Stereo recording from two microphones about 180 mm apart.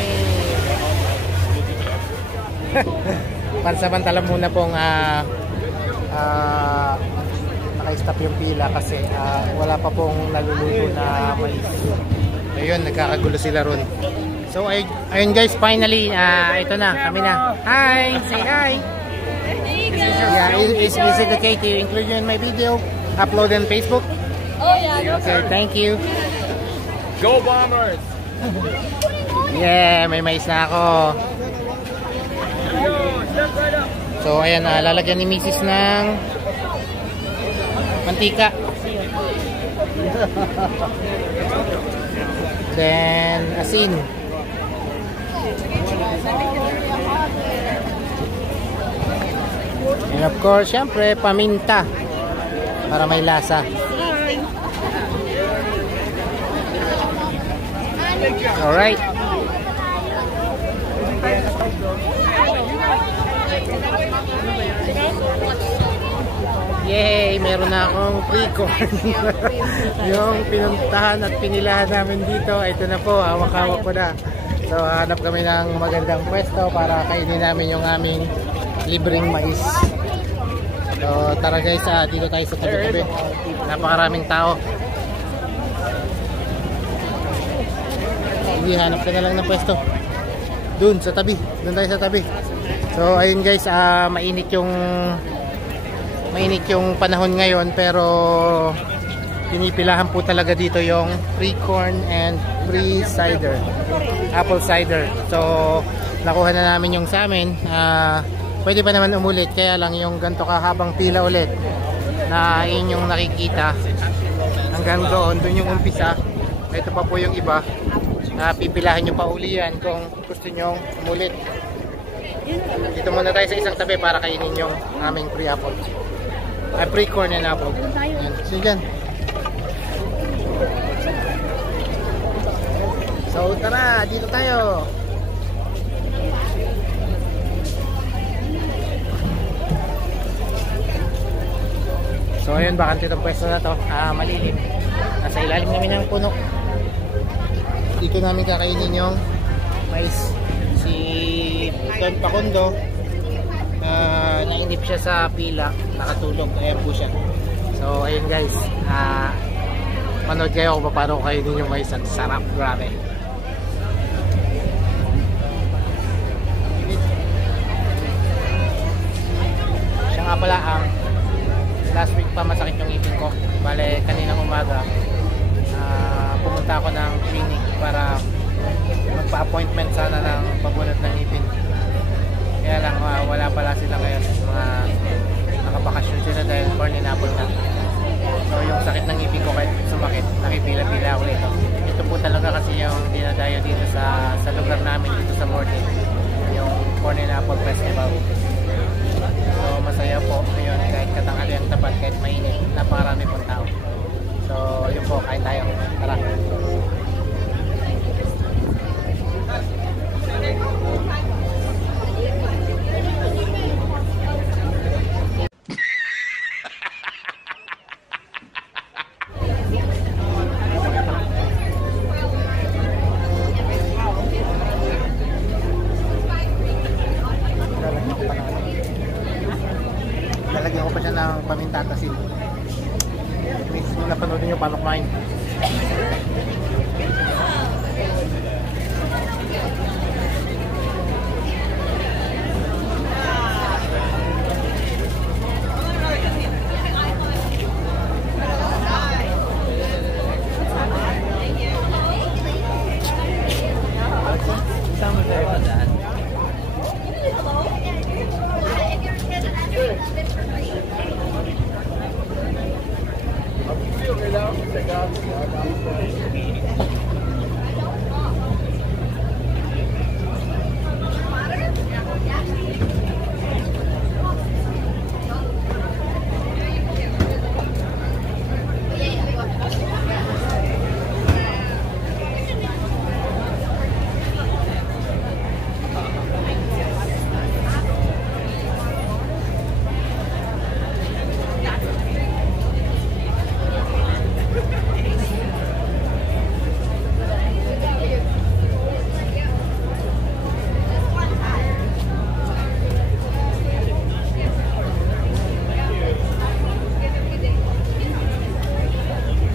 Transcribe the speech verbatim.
Pansamantala muna pong uh, uh, naka-stop yung pila kasi uh, wala pa pong naluluto na mais. Ayun, nagkakagulo sila ron. So ay, ayun guys, finally uh, ito na, kami na. Hi, say hi. Yeah, is, is it okay to include you in my video? Upload on Facebook? Oh yeah, okay, thank you. Go Bombers! Yeah, may mais na ako. So ayan, uh, lalagyan ni Missus ng mantika. Then asin. And of course, syempre paminta para may lasa. Alright. Yay! Meron na akong free corn. Yung pinuntahan at pinilahan namin dito, ito na po, hawak-hawak ko na. So hanap kami ng magandang pwesto para kainin namin yung aming libreng mais. So tara guys, uh, dito tayo sa tabi-tabi. Napakaraming tao. Hindi, hanap ka na lang ng pwesto. Doon sa tabi, doon tayo sa tabi. So ayun guys, uh, mainit yung mainit yung panahon ngayon, pero pinipilahan po talaga dito yung free corn and free cider, apple cider. So nakuha na namin yung sa amin. Uh, pwede pa naman umulit, kaya lang yung ganito kahabang pila ulit na inyong nakikita hanggang doon, doon yung umpisa. Ito pa po yung iba. Uh, pipilahan nyo pa uli yan kung gusto nyo umulit. Dito muna tayo sa isang tabi para kainin yung aming free apple. Ay, free corn and apple. Ayan. So, yan. So, tara, dito tayo. So, ayun, bakante itong pwesto na to. Ah, malilim. Nasa ilalim namin ng puno. Dito namin kakainin yung mais. Si Don Pacondo, uh, nainip siya sa pila, nakatulog, ayan po siya. So ayun guys, uh, manood kayo kung paano kainin yung mais at sarap, grabe. Siya nga pala ang last week pa masakit yung ngipin ko. Bale kaninang umaga uh, pumunta ako ng clinic para magpa-appointment sana ng pabunot ng ngipin. Kaya lang uh, wala pala sila ngayon, mga nakabakasyon sila dahil corn in apple na. So yung sakit ng ngipin ko kahit sumakit, nakipila-pila ako dito. Ito po talaga kasi yung dinadayo dito sa sa lugar namin dito sa Morden, yung corn in apple festival. So masaya po ngayon kahit katanghali ang tapat, kahit mainit, napakarami pong tao. So yun po, kain tayo. Tara. Lalagyan ko pa siya ng paminta at asin. Mix mo na, panoodin nyo paano kumain.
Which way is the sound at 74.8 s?
15° left (ahead or behind).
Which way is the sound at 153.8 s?
40° left (ahead or behind).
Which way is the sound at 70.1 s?
10° left (ahead or behind).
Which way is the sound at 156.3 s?
35° left (ahead or behind).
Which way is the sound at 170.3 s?
5° left (ahead or behind).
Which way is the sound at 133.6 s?
20° left (ahead or behind).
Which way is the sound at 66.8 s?
Centre (ahead or behind).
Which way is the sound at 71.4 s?
10° left (ahead or behind).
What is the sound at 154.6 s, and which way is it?
Speech, 10° left (ahead or behind).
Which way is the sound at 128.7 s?
20° left (ahead or behind).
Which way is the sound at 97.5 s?
15° left (ahead or behind).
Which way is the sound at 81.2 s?
20° left (ahead or behind).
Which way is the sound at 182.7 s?
10° left (ahead or behind).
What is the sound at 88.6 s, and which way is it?
Speech, 30° left (ahead or behind).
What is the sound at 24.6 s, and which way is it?
Speech, 30° left (ahead or behind).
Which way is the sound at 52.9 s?
20° left (ahead or behind).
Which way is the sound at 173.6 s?
10° left (ahead or behind).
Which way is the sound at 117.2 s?
5° left (ahead or behind).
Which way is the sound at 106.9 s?
40° left (ahead or behind).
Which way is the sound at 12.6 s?
Centre (ahead or behind).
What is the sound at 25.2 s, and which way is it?
Speech, 15° left (ahead or behind).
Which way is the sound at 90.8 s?
25° left (ahead or behind).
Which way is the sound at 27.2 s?
60° left (ahead or behind).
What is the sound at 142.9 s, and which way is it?
Speech, 15° left (ahead or behind).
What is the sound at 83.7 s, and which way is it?
Speech, 5° left (ahead or behind).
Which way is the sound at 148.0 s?
25° left (ahead or behind).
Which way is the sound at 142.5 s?
10° left (ahead or behind).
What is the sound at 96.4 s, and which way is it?
Speech, centre (ahead or behind).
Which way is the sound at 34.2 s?
Centre (ahead or behind).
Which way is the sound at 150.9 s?
35° left (ahead or behind).